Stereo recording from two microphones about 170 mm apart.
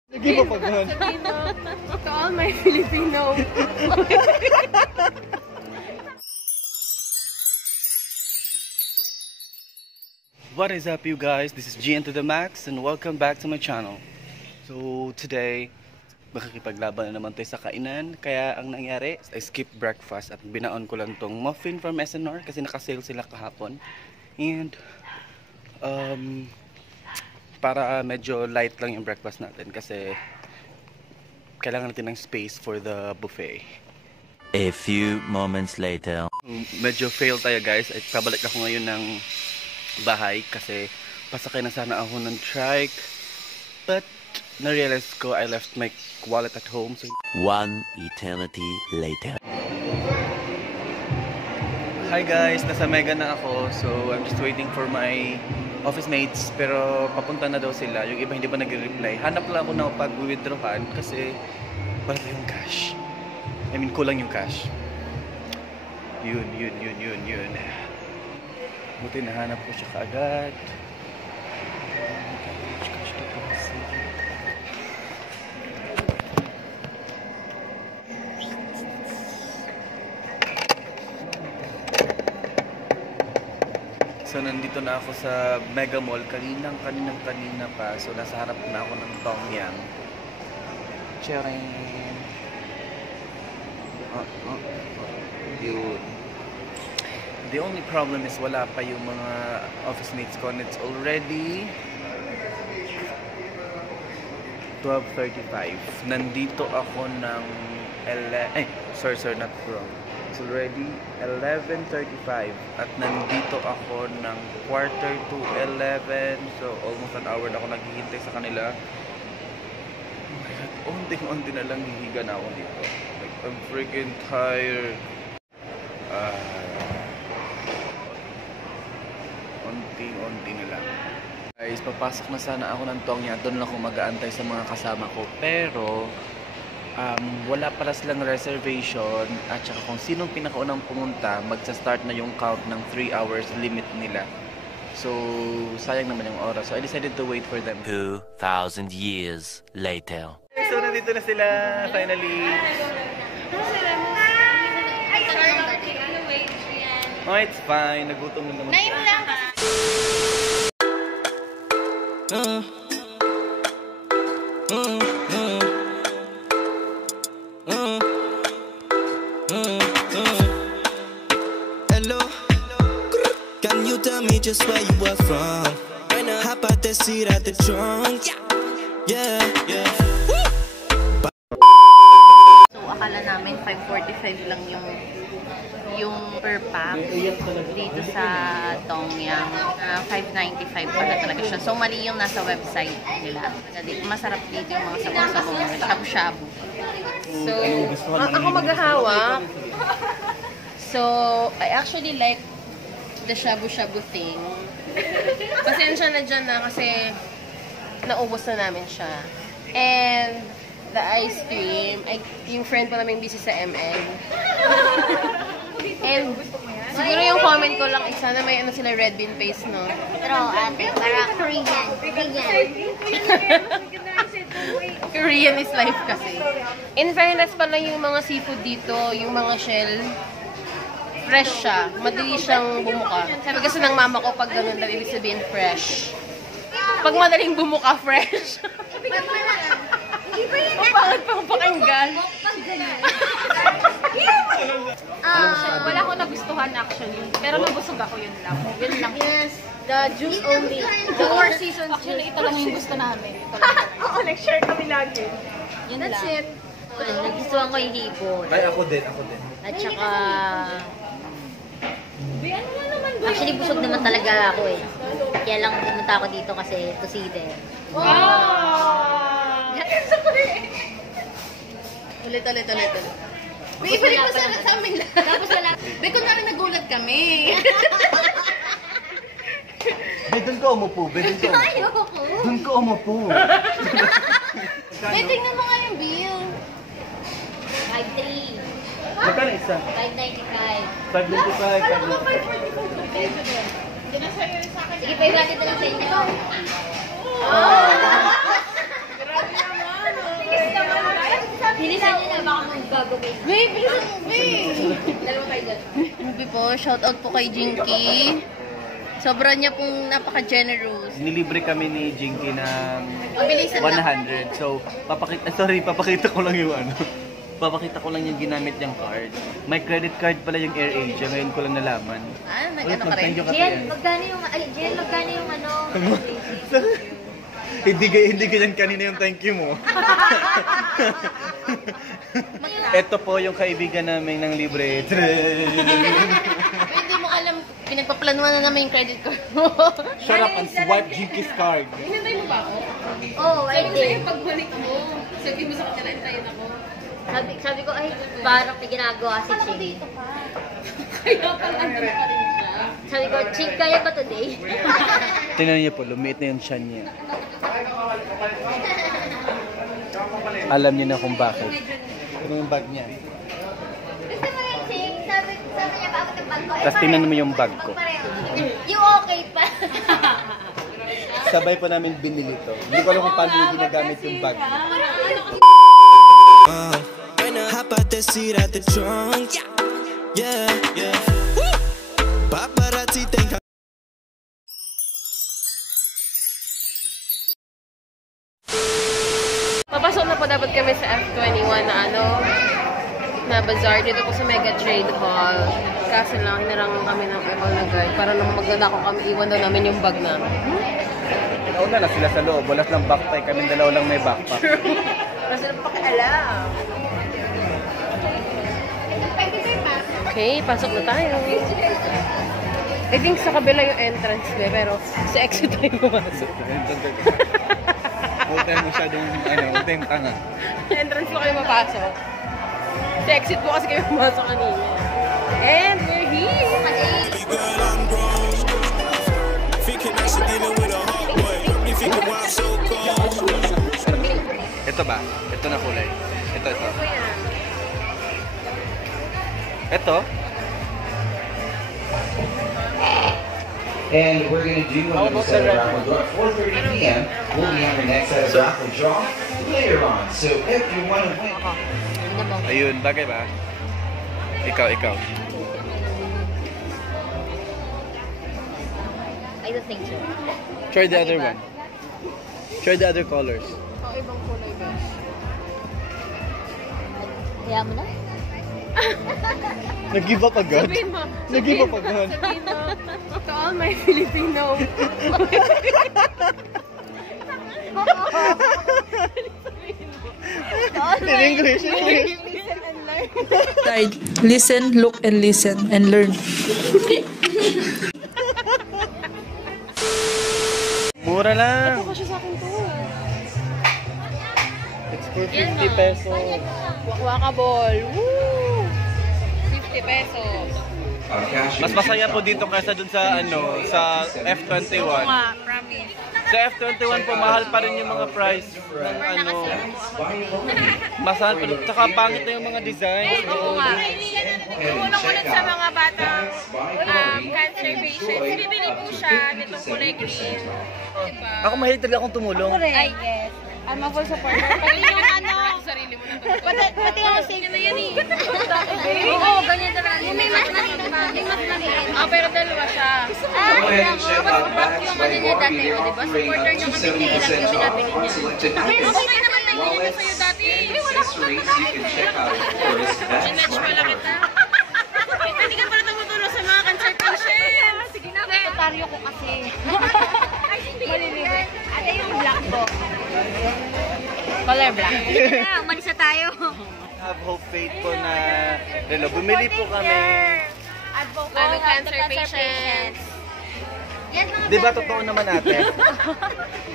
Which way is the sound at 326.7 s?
85° left.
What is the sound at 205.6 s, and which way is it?
A woman's voice, 65° right (ahead or behind).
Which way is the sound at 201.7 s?
25° right (ahead or behind).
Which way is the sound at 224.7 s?
Centre (ahead or behind).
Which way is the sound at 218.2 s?
65° left (ahead or behind).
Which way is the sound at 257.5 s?
5° left (ahead or behind).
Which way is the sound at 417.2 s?
15° left (ahead or behind).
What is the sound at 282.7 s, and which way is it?
Speech, 15° left (ahead or behind).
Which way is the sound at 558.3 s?
20° right (ahead or behind).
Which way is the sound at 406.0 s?
15° left (ahead or behind).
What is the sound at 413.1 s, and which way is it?
Speech, 10° left (ahead or behind).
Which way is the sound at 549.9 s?
45° left (ahead or behind).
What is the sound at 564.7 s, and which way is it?
A man's voice, 20° right (ahead or behind).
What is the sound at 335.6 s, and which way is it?
Snicker, 50° left (ahead or behind).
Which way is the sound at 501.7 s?
35° left (ahead or behind).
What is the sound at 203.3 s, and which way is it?
A woman's voice, 55° right (ahead or behind).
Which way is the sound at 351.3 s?
60° right (ahead or behind).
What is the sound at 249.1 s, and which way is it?
Speech, 20° left (ahead or behind).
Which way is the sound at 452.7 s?
Centre (ahead or behind).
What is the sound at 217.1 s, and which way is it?
A man's voice, centre (ahead or behind).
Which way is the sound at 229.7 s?
65° right (ahead or behind).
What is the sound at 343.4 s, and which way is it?
A woman's voice, 10° right (ahead or behind).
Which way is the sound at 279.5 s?
80° left.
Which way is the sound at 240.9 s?
15° left (ahead or behind).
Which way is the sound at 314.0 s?
15° left (ahead or behind).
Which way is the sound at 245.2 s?
15° left (ahead or behind).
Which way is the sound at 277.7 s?
35° right (ahead or behind).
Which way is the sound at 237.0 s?
Centre (ahead or behind).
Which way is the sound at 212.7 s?
70° left (ahead or behind).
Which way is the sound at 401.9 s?
15° right (ahead or behind).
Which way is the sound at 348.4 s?
Centre (ahead or behind).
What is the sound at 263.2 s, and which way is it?
Speech, centre (ahead or behind).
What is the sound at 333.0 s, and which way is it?
A man's voice, centre (ahead or behind).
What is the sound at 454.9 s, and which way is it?
Speech, 30° left (ahead or behind).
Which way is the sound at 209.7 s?
5° left (ahead or behind).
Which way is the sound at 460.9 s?
65° left (ahead or behind).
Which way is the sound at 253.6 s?
5° left (ahead or behind).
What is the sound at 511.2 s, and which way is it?
A man's voice, 40° left (ahead or behind).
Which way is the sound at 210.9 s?
20° right (ahead or behind).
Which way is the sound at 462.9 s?
55° left (ahead or behind).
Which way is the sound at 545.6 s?
10° left (ahead or behind).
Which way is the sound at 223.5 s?
Centre (ahead or behind).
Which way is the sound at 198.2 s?
15° left (ahead or behind).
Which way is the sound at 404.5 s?
10° left (ahead or behind).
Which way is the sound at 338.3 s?
25° left (ahead or behind).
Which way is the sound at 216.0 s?
15° right (ahead or behind).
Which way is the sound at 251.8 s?
30° right (ahead or behind).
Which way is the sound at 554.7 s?
Centre (ahead or behind).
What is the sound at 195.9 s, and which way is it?
A woman's voice, centre (ahead or behind).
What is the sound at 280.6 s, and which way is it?
Speech, 15° left (ahead or behind).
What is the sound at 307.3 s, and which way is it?
A woman's voice, 55° left (ahead or behind).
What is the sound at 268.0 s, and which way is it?
A woman's voice, 45° left (ahead or behind).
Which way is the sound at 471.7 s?
Centre (ahead or behind).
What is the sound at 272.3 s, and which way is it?
A woman's voice, 50° left (ahead or behind).